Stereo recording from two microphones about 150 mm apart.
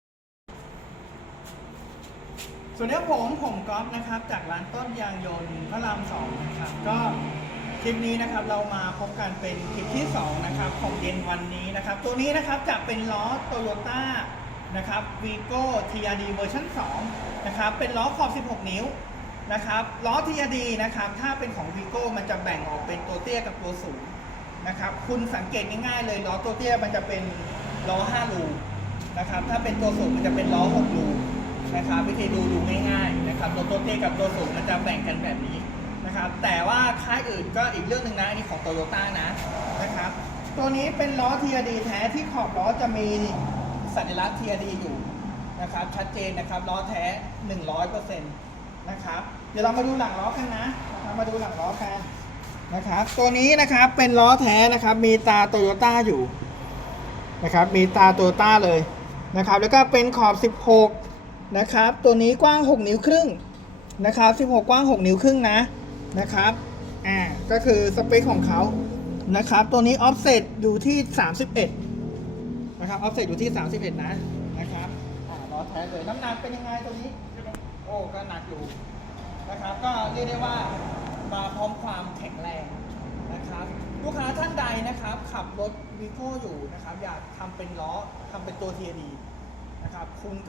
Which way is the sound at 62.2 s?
35° left (ahead or behind).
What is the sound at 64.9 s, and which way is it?
Speech, 85° left.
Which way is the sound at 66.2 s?
90° left.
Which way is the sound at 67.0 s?
65° left (ahead or behind).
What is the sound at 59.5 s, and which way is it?
A woman's voice, centre (ahead or behind).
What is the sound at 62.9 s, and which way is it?
Speech, 75° left (ahead or behind).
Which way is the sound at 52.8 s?
50° left (ahead or behind).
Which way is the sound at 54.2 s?
40° left (ahead or behind).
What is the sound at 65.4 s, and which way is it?
Speech, 75° left (ahead or behind).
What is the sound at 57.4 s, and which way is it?
A woman's voice, 15° left (ahead or behind).